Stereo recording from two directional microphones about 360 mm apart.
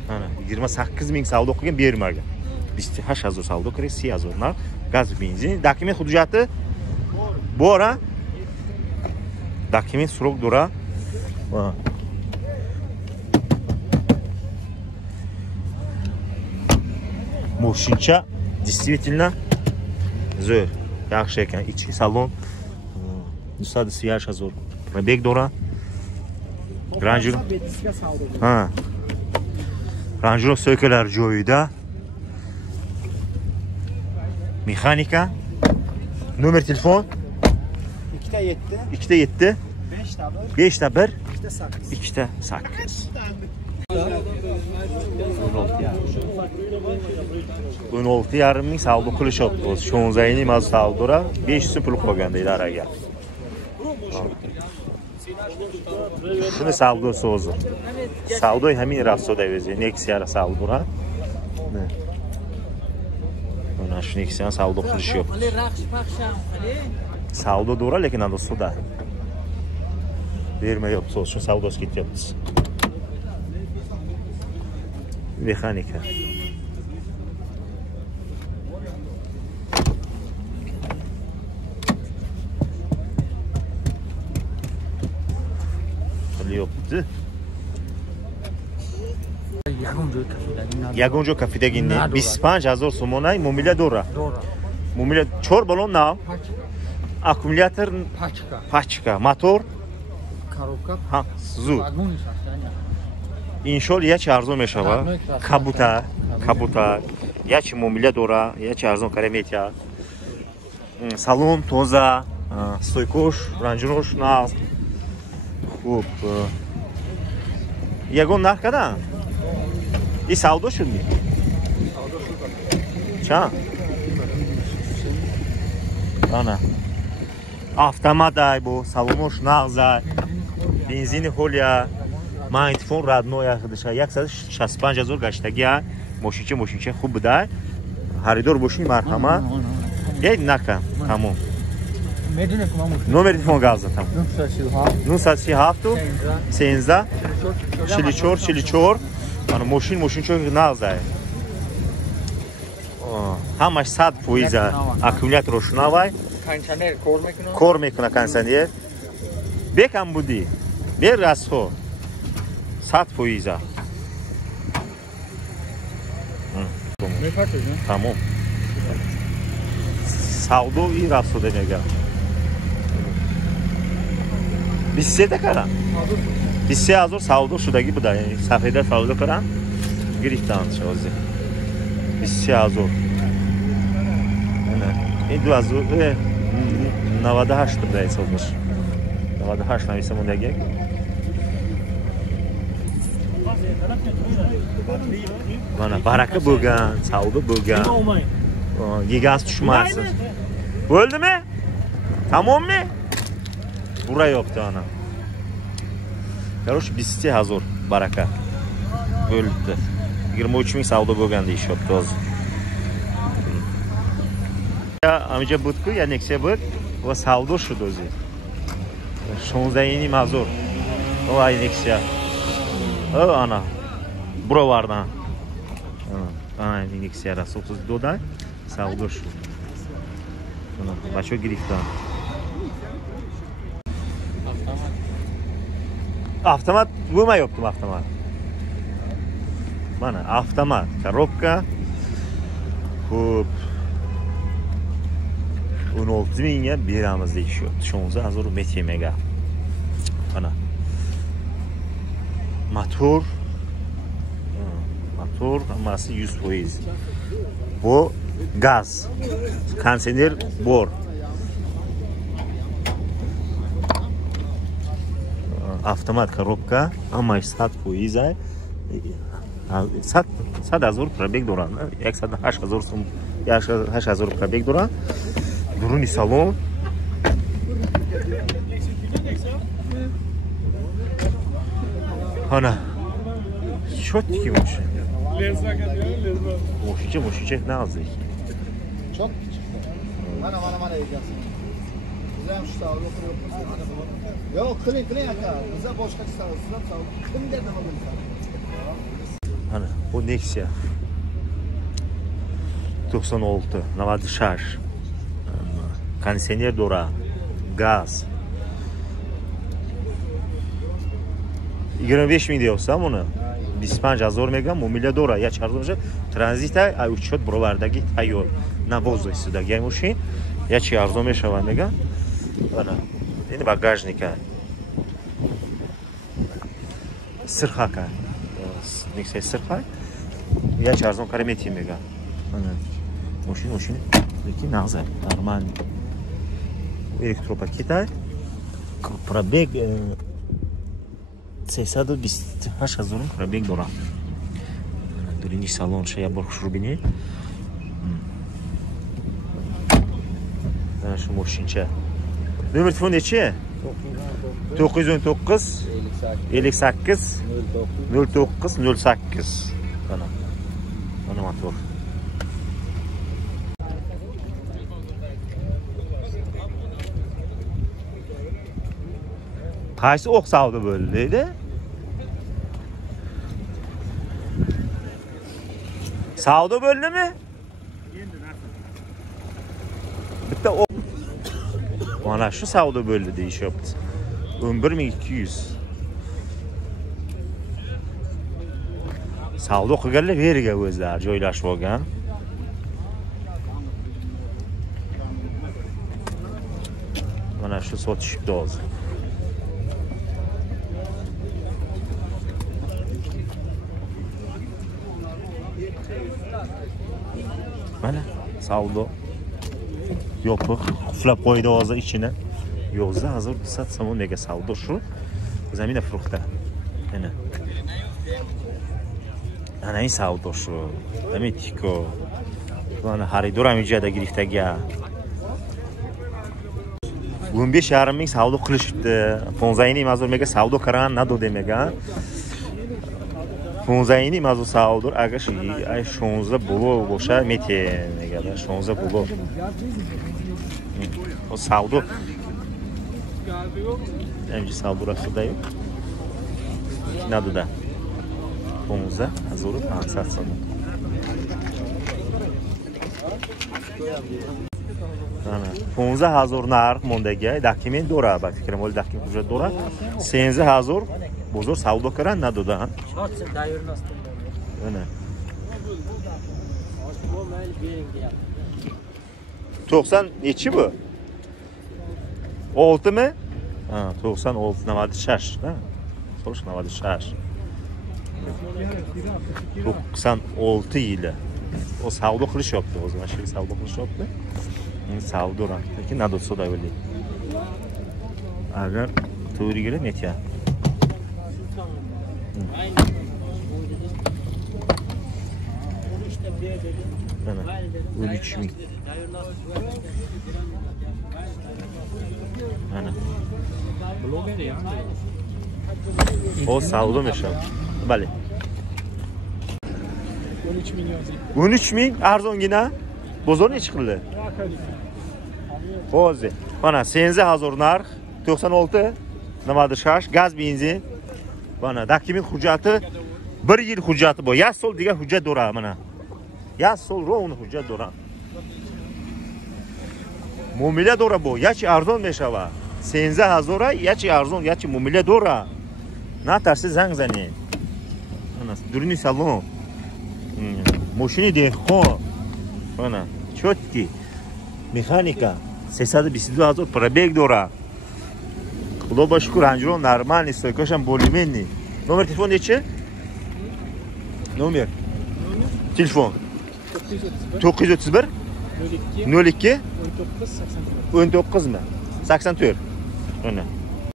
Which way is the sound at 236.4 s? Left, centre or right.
Centre.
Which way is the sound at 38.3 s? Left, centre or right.
Centre.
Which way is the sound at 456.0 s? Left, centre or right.
Centre.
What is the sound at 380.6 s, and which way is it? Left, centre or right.
Vehicle, centre.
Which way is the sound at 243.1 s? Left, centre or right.
Centre.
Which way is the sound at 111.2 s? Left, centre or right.
Centre.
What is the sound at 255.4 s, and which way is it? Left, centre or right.
Speech, centre.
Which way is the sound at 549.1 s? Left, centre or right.
Centre.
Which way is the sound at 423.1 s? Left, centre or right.
Centre.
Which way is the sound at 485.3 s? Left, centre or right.
Centre.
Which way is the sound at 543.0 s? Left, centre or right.
Centre.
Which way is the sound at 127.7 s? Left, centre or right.
Centre.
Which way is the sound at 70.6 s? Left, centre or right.
Centre.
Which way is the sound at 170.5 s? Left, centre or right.
Centre.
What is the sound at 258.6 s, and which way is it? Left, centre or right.
Speech, centre.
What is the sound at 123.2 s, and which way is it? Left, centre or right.
Speech, centre.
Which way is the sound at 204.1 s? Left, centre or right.
Centre.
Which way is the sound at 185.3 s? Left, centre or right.
Centre.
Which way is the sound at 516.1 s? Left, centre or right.
Centre.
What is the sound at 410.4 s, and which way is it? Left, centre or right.
Speech, centre.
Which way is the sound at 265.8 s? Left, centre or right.
Centre.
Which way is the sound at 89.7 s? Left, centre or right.
Centre.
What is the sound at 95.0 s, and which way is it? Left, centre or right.
Speech, centre.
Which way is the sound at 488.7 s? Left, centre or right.
Centre.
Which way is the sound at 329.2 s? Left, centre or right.
Centre.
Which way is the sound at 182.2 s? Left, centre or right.
Centre.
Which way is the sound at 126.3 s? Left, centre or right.
Centre.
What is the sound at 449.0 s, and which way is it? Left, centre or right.
Speech, centre.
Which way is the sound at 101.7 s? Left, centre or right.
Centre.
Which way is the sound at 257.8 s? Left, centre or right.
Centre.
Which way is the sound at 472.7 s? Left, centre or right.
Centre.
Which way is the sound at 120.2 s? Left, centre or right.
Centre.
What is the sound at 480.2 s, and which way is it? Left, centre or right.
Speech, centre.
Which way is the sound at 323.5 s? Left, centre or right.
Centre.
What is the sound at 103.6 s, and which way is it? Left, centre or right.
Speech, centre.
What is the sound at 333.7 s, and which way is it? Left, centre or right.
Speech, centre.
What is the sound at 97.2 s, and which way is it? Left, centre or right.
Speech, centre.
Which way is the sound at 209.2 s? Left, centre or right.
Centre.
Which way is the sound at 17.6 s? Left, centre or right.
Centre.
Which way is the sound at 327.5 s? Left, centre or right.
Centre.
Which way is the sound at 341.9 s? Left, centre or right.
Centre.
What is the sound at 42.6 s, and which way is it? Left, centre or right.
Speech, left.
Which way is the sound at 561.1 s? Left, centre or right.
Centre.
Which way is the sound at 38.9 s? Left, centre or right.
Centre.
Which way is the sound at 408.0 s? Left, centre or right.
Centre.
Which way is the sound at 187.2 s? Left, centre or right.
Centre.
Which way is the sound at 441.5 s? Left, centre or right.
Centre.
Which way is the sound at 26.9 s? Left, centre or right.
Centre.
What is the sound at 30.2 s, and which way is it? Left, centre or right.
Speech, centre.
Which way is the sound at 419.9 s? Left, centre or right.
Centre.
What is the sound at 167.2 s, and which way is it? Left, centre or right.
Speech, left.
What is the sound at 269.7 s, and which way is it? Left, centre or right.
Speech, centre.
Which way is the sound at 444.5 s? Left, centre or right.
Centre.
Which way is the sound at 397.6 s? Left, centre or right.
Centre.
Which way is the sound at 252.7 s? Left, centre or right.
Centre.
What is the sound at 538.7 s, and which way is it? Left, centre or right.
Speech, centre.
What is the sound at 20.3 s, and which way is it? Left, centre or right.
Speech, centre.